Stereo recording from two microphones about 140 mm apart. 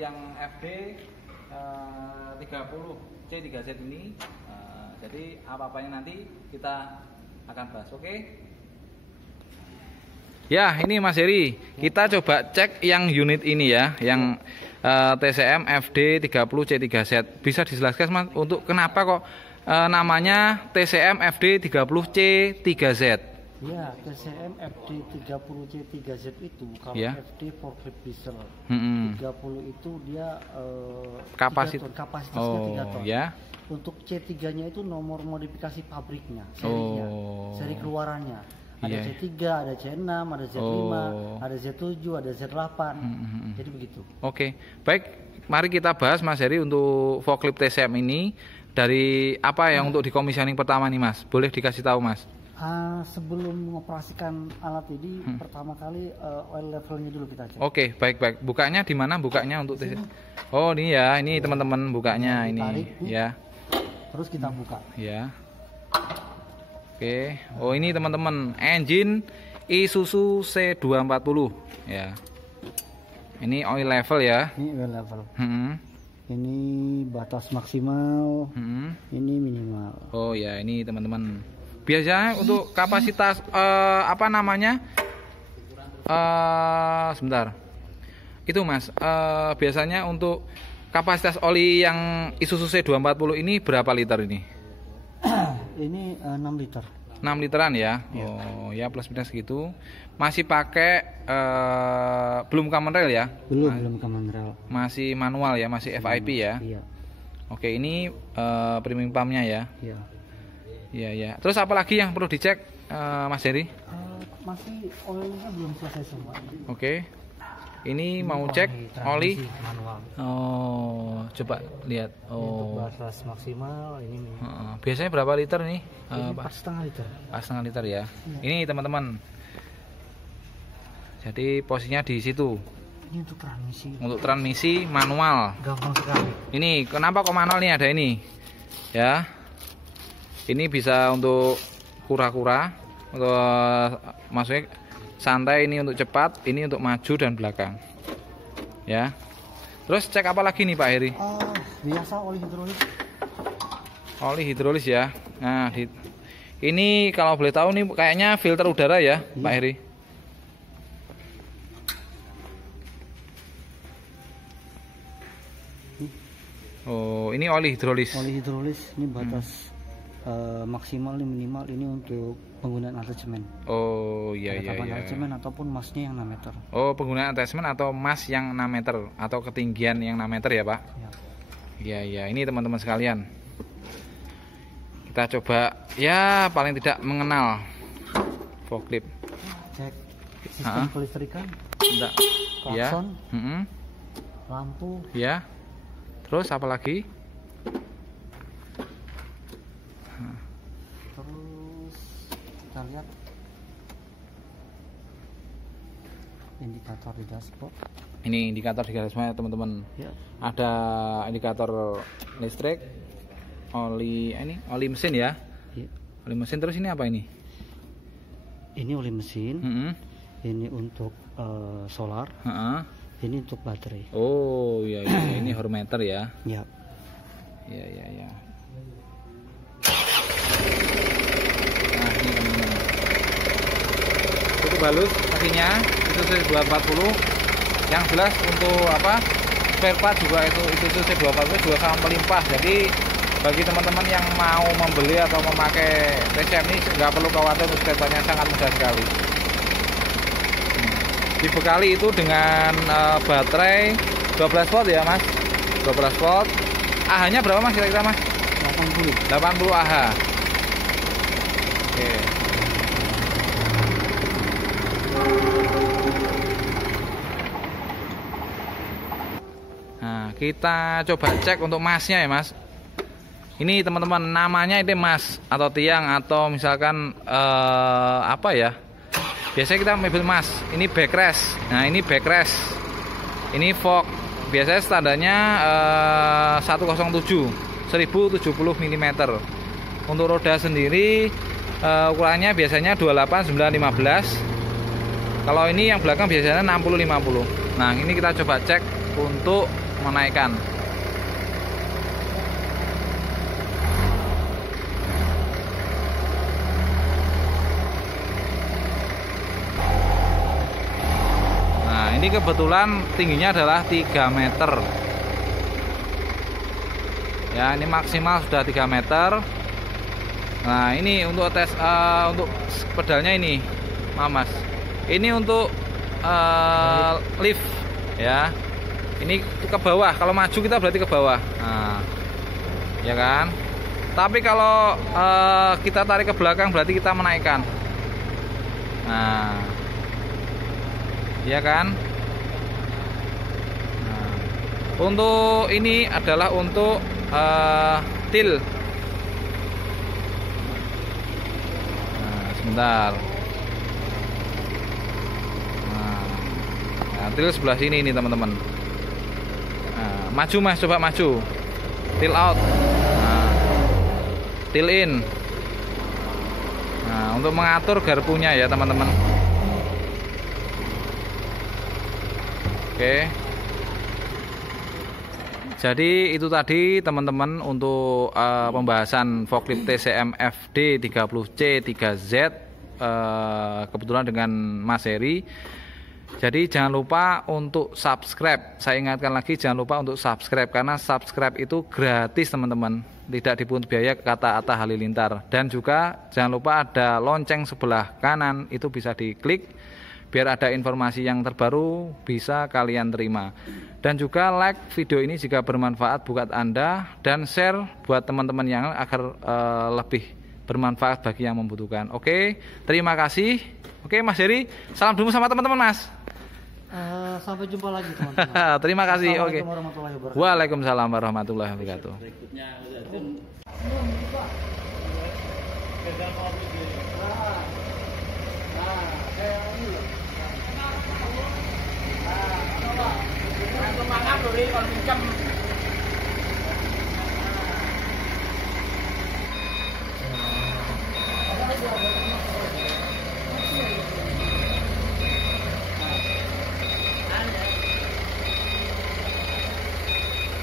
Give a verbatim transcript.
Yang F D uh, tiga puluh C tiga Z ini, uh, jadi apa-apanya nanti kita akan bahas, oke? Okay? Ya, ini Mas Heri, kita coba cek yang unit ini ya, yang uh, T C M F D tiga puluh C tiga Z. Bisa dijelaskan Mas untuk kenapa kok uh, namanya T C M F D tiga puluh C tiga Z? Ya, T C M F D tiga puluh C tiga Z itu kalau ya. F D forklift diesel, hmm. tiga puluh itu dia uh, Kapasit tiga ton, kapasitasnya oh, tiga ton. Ya. Untuk C tiga nya itu nomor modifikasi pabriknya, serinya, oh. seri keluarannya. Ada yeah. C tiga, ada C enam, ada Z lima, oh. ada Z tujuh, ada Z delapan. Hmm. Jadi begitu. Oke, okay. Baik. Mari kita bahas Mas Heri untuk forklift T C M ini dari apa yang hmm. untuk di commissioning pertama nih Mas. Boleh dikasih tahu Mas? Uh, sebelum mengoperasikan alat ini, hmm. pertama kali uh, oil levelnya dulu kita cek. Oke, okay, baik-baik. Bukanya di mana? Bukanya untuk T C M? Oh, ini ya. Ini teman-teman bukanya ini. Tarik, ya. Terus kita buka. Ya. Oke. Oh, ini teman-teman engine Isuzu C dua empat nol. Ya. Ini oil level ya. Ini oil level. Hmm. Ini batas maksimal. Hmm. Ini minimal. Oh ya, ini teman-teman. Biasanya untuk kapasitas uh, apa namanya? Uh, sebentar. Itu Mas, uh, biasanya untuk kapasitas oli yang Isuzu C dua empat nol ini berapa liter ini? Ini uh, enam liter. enam literan ya. Ya. Oh, ya plus minus gitu. Masih pakai uh, belum common rail ya? Belum, Mas, belum common rail. Masih manual ya, masih F I P ya? Iya. Oke, ini uh, priming pumpnya ya? Iya. Iya, ya. Terus apa lagi yang perlu dicek uh, Mas Heri? Uh, masih oilnya belum selesai semua. Oke. Ini, ini mau cek oli manual. Oh, coba lihat. Oh. Untuk batas maksimal ini. Uh, biasanya berapa liter nih? Empat setengah liter. Empat setengah liter ya. Ya. Ini teman-teman. Jadi posisinya di situ. Ini untuk transmisi. Untuk transmisi manual. Gampang sekali. Ini kenapa kok manual nih ada ini? Ya. Ini bisa untuk kura-kura. Untuk maksudnya santai, ini untuk cepat, ini untuk maju dan belakang. Ya. Terus cek apa lagi nih Pak Heri? Uh, biasa oli hidrolis. Oli hidrolis ya. Nah, di, ini kalau boleh tahu nih kayaknya filter udara ya, hmm. Pak Heri. Oh, ini oli hidrolis. Oli hidrolis ini batas hmm. uh, maksimal ini minimal ini untuk penggunaan attachment. Oh iya iya iya. Attachment ataupun masnya yang enam meter. Oh, penggunaan attachment atau mas yang enam meter atau ketinggian yang enam meter ya, Pak? Iya. Iya iya, ini teman-teman sekalian. Kita coba ya paling tidak mengenal forklift. Cek sistem kelistrikan. Enggak. Klakson. Ya. Mm-hmm. Lampu. Ya. Terus apa lagi? Terus kita lihat indikator di dashboard. Ini indikator di dashboard teman-teman. Ya. Ada indikator listrik, oli ini oli mesin ya. Ya. Oli mesin. Terus ini apa ini? Ini oli mesin. Mm-hmm. Ini untuk uh, solar. Uh-uh. Ini untuk baterai. Oh iya, iya. Ini hormeter ya. Ya. Iya iya iya. Nah ini teman-teman, cukup halus kakinya, itu C dua empat puluh. Yang jelas untuk apa spare part juga itu itu C dua empat puluh juga sangat melimpah. Jadi bagi teman-teman yang mau membeli atau memakai T C M ini nggak perlu khawatir, untuk spare partnya sangat mudah sekali. Dibekali itu dengan uh, baterai dua belas volt ya mas, dua belas volt. A H nya berapa mas kira-kira mas? delapan puluh A H. Oke. Nah kita coba cek untuk masnya ya mas. Ini teman-teman namanya itu mas atau tiang atau misalkan uh, apa ya, biasanya kita mobil mas. Ini backrest. Nah ini backrest, ini fork. Biasanya standarnya uh, seratus tujuh, seribu tujuh puluh milimeter. Untuk roda sendiri uh, ukurannya biasanya dua puluh delapan, sembilan, lima belas. Kalau ini yang belakang biasanya enam puluh, lima puluh. Nah ini kita coba cek untuk menaikkan. Ini kebetulan tingginya adalah tiga meter. Ya, ini maksimal sudah tiga meter. Nah, ini untuk tes uh, untuk pedalnya ini, Mas. Ini untuk uh, lift ya. Ini ke bawah. Kalau maju kita berarti ke bawah. Nah, ya kan? Tapi kalau uh, kita tarik ke belakang berarti kita menaikkan. Nah, ya kan? Nah, untuk ini adalah untuk uh, til. Nah, sebentar. Nah, nah til sebelah sini nih teman-teman. Nah, maju mas, coba maju. Til out. Nah, til in. Nah, untuk mengatur garpunya ya teman-teman. Oke, jadi itu tadi teman-teman untuk uh, pembahasan forklift T C M F D tiga puluh C tiga Z uh, kebetulan dengan Mas Heri. Jadi jangan lupa untuk subscribe. Saya ingatkan lagi, jangan lupa untuk subscribe karena subscribe itu gratis teman-teman, tidak dipungut biaya kata Atta Halilintar. Dan juga jangan lupa ada lonceng sebelah kanan, itu bisa diklik biar ada informasi yang terbaru bisa kalian terima. Dan juga like video ini jika bermanfaat buat Anda, dan share buat teman-teman yang agar uh, lebih bermanfaat bagi yang membutuhkan. Oke, terima kasih. Oke Mas Heri, salam dulu sama teman-teman Mas. Uh, sampai jumpa lagi teman-teman. Terima kasih. Oke. Waalaikumsalam warahmatullahi wabarakatuh. Semangat dulu kalau minjem.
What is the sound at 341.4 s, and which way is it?
Speech, 5° right (ahead or behind).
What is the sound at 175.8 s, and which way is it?
Speech, 40° right (ahead or behind).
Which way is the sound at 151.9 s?
25° right (ahead or behind).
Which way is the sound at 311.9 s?
Centre (ahead or behind).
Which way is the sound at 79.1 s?
45° left (ahead or behind).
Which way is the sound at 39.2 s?
10° left (ahead or behind).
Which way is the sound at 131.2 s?
Centre (ahead or behind).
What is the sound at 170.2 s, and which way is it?
Speech, 50° right (ahead or behind).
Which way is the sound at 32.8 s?
5° right (ahead or behind).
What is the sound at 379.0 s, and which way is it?
Speech, centre (ahead or behind).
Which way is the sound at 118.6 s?
Centre (ahead or behind).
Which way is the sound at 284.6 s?
Centre (ahead or behind).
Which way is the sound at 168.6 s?
50° right (ahead or behind).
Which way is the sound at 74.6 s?
20° left (ahead or behind).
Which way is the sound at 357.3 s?
Centre (ahead or behind).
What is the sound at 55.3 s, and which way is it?
Speech, 10° right (ahead or behind).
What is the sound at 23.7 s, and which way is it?
Speech, 10° left (ahead or behind).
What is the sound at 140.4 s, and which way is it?
Speech, centre (ahead or behind).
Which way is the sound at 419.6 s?
15° right (ahead or behind).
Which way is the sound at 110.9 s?
5° right (ahead or behind).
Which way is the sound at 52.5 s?
15° left (ahead or behind).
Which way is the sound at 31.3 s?
5° right (ahead or behind).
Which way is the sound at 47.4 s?
10° right (ahead or behind).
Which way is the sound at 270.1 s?
Centre (ahead or behind).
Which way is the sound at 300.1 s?
5° right (ahead or behind).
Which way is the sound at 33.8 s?
10° left (ahead or behind).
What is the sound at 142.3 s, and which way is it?
Speech, centre (ahead or behind).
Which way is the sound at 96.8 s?
45° left (ahead or behind).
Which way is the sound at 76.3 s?
35° left (ahead or behind).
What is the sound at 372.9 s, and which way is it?
Speech, 5° right (ahead or behind).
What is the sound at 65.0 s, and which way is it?
Speech, 10° right (ahead or behind).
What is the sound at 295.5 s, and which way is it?
Speech, 5° right (ahead or behind).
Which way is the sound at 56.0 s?
15° left (ahead or behind).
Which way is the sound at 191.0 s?
20° right (ahead or behind).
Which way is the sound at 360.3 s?
5° right (ahead or behind).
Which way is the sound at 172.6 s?
40° right (ahead or behind).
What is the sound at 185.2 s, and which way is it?
Speech, centre (ahead or behind).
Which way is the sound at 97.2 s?
5° right (ahead or behind).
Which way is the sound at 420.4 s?
Centre (ahead or behind).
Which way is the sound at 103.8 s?
85° left.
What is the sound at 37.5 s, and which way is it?
Speech, 10° left (ahead or behind).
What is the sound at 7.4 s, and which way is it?
A man's voice, 15° left (ahead or behind).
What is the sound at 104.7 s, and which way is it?
Speech, centre (ahead or behind).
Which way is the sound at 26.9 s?
5° right (ahead or behind).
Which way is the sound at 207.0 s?
35° right (ahead or behind).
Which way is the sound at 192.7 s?
5° left (ahead or behind).